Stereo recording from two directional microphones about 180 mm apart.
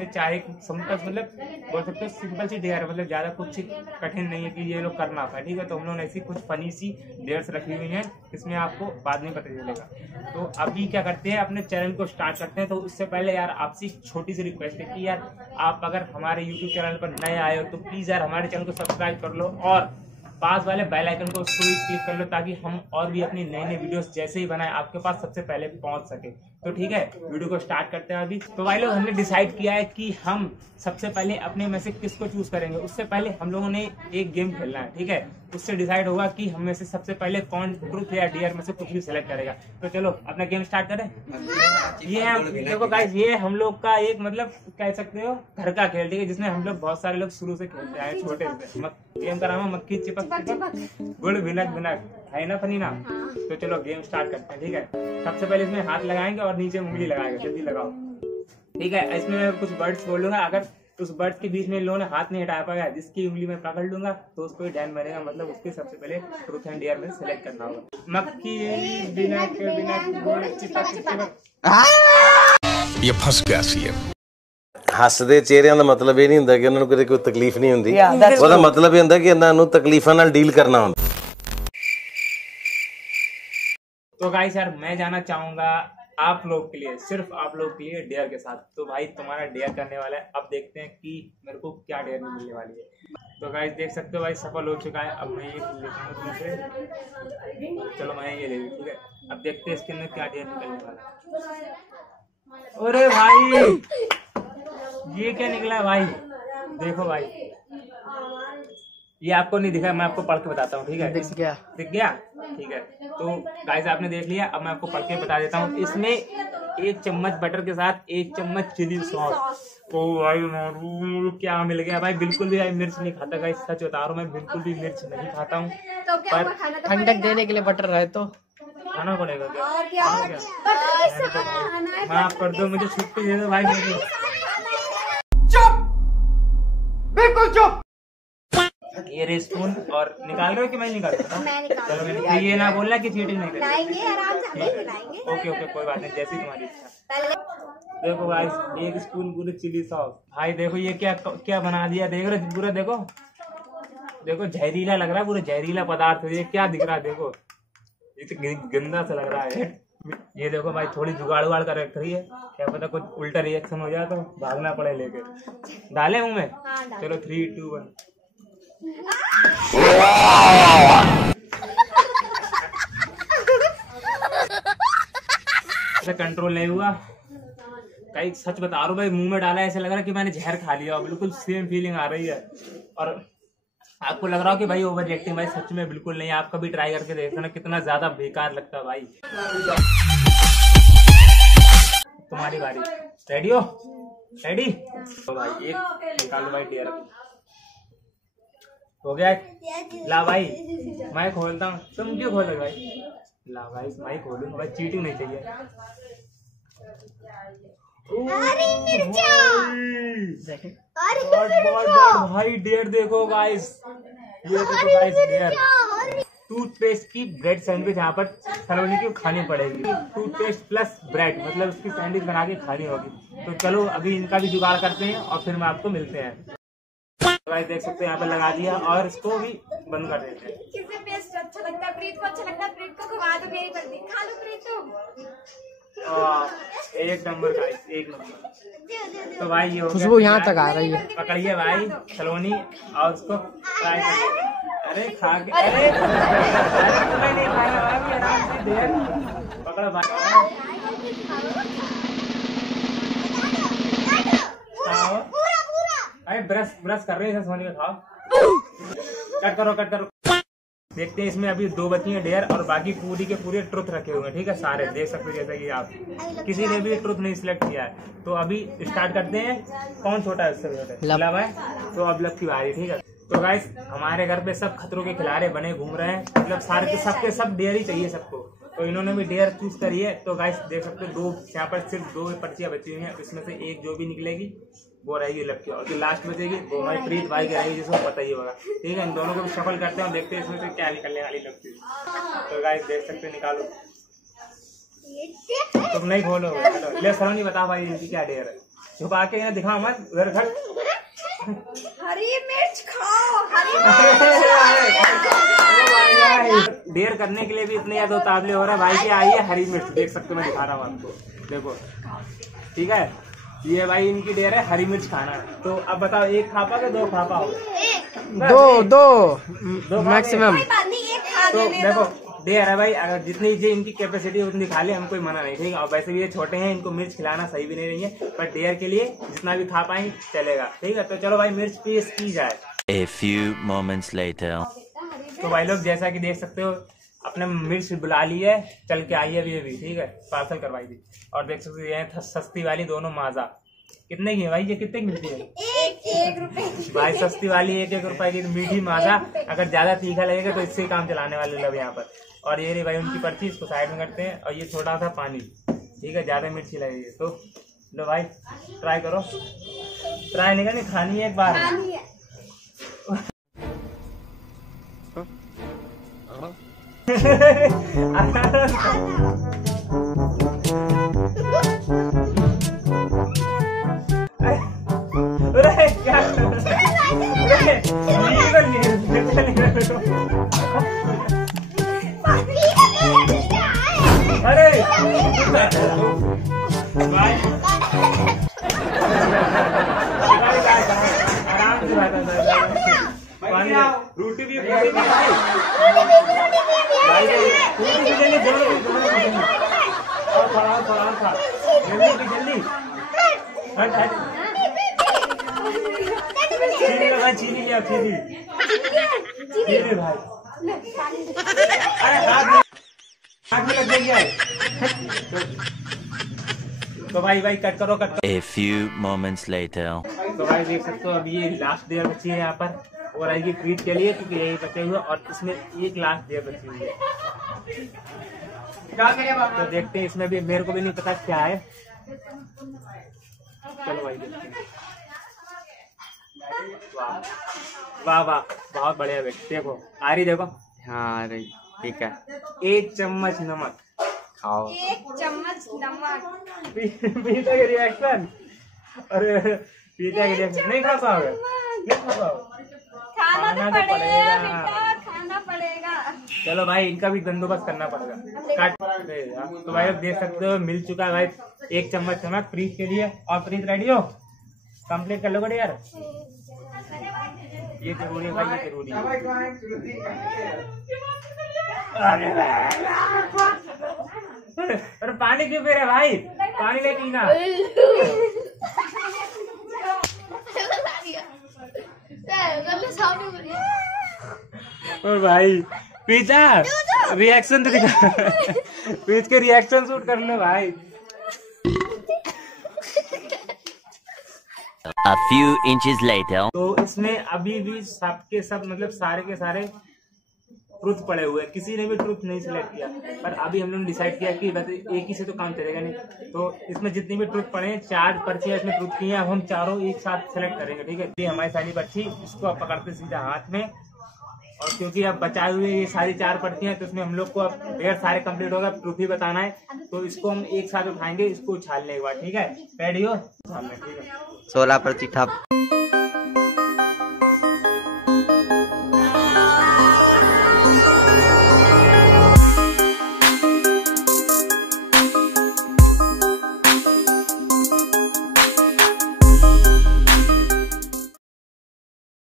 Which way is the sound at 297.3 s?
20° left (ahead or behind).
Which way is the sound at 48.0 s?
Centre (ahead or behind).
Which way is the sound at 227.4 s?
15° left (ahead or behind).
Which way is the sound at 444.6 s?
15° right (ahead or behind).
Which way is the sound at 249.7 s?
20° left (ahead or behind).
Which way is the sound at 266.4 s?
10° left (ahead or behind).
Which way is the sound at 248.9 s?
Centre (ahead or behind).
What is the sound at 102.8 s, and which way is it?
Speech, 5° left (ahead or behind).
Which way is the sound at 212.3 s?
20° left (ahead or behind).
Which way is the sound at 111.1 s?
10° left (ahead or behind).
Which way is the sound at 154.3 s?
10° right (ahead or behind).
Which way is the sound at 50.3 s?
15° right (ahead or behind).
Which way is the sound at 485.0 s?
30° left (ahead or behind).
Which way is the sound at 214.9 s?
25° left (ahead or behind).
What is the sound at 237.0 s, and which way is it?
A man's voice, 15° left (ahead or behind).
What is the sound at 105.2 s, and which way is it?
A man's voice, 5° right (ahead or behind).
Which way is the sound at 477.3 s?
Centre (ahead or behind).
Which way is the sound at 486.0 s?
40° left (ahead or behind).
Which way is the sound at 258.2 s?
Centre (ahead or behind).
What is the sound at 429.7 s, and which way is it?
Speech, 15° left (ahead or behind).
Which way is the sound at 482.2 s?
20° left (ahead or behind).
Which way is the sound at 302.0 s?
20° right (ahead or behind).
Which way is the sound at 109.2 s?
10° right (ahead or behind).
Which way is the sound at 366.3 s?
Centre (ahead or behind).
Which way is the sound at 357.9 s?
15° left (ahead or behind).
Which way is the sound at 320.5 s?
10° right (ahead or behind).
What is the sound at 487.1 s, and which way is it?
Speech, 35° left (ahead or behind).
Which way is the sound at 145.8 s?
5° right (ahead or behind).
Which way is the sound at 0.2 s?
Centre (ahead or behind).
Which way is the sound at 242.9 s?
5° left (ahead or behind).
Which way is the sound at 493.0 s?
35° left (ahead or behind).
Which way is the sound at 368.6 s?
Centre (ahead or behind).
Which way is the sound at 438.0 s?
10° left (ahead or behind).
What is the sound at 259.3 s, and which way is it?
A man's voice, 15° left (ahead or behind).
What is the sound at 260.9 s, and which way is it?
A man's voice, 5° left (ahead or behind).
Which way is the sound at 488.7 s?
20° left (ahead or behind).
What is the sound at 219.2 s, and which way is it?
Speech, 15° left (ahead or behind).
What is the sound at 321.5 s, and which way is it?
Speech, 15° left (ahead or behind).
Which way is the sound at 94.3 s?
5° right (ahead or behind).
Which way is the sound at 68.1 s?
Centre (ahead or behind).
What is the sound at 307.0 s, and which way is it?
Speech, 15° left (ahead or behind).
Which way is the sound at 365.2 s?
Centre (ahead or behind).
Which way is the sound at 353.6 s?
10° left (ahead or behind).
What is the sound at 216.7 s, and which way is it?
Speech, 15° left (ahead or behind).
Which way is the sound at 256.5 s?
20° left (ahead or behind).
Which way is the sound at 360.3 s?
15° left (ahead or behind).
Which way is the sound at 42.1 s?
Centre (ahead or behind).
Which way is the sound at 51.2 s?
Centre (ahead or behind).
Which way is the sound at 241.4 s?
5° left (ahead or behind).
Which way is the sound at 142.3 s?
Centre (ahead or behind).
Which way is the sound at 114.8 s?
15° right (ahead or behind).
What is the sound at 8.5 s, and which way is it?
A man's voice, centre (ahead or behind).